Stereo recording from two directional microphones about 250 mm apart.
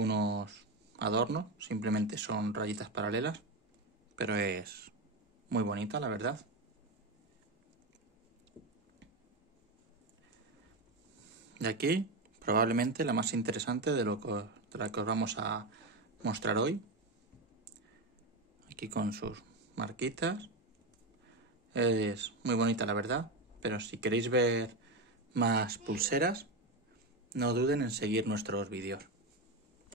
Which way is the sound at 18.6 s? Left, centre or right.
Right.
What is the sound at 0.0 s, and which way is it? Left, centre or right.
Speech, right.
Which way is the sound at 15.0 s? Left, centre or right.
Right.